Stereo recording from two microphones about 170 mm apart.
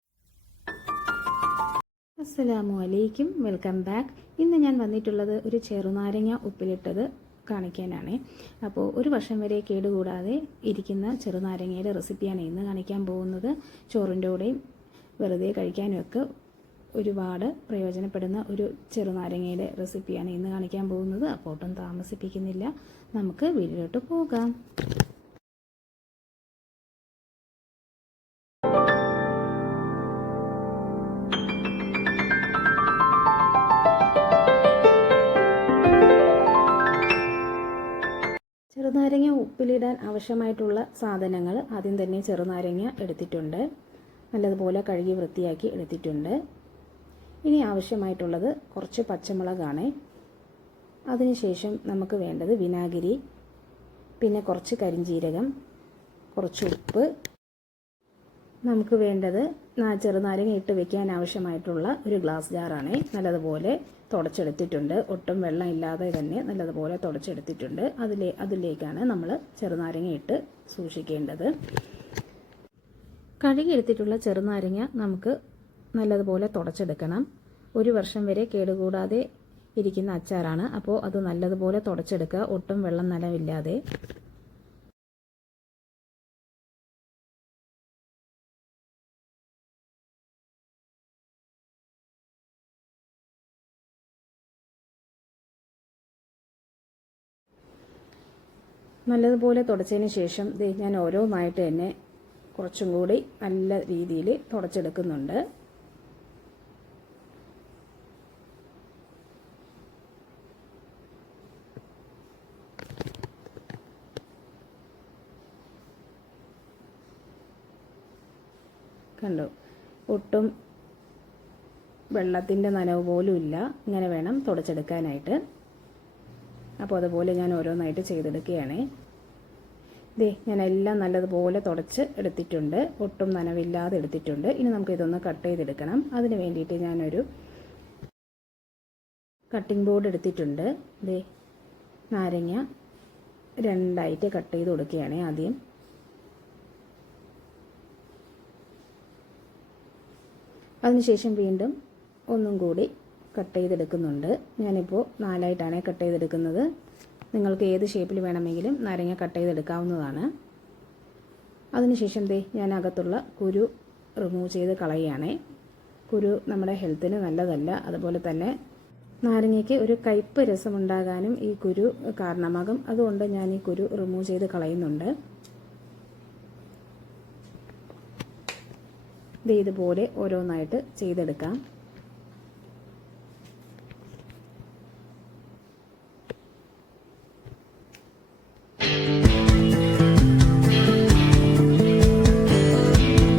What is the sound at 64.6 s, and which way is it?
A woman's voice, 10° left (ahead or behind).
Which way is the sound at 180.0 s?
10° left (ahead or behind).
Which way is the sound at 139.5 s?
15° left (ahead or behind).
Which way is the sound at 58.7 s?
15° left (ahead or behind).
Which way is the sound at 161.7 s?
5° left (ahead or behind).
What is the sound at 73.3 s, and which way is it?
A woman's voice, 10° left (ahead or behind).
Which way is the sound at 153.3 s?
15° left (ahead or behind).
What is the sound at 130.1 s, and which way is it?
A woman's voice, 15° left (ahead or behind).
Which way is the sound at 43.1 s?
10° left (ahead or behind).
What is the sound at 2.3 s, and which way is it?
A woman's voice, 5° left (ahead or behind).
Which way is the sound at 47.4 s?
10° left (ahead or behind).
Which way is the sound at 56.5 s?
10° left (ahead or behind).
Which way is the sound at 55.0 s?
10° left (ahead or behind).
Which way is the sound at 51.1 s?
10° left (ahead or behind).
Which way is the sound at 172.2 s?
15° left (ahead or behind).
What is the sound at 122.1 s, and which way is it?
Speech, 10° left (ahead or behind).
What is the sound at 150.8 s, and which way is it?
A woman's voice, 15° left (ahead or behind).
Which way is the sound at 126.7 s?
10° left (ahead or behind).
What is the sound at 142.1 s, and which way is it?
A woman's voice, 15° left (ahead or behind).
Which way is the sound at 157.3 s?
Centre (ahead or behind).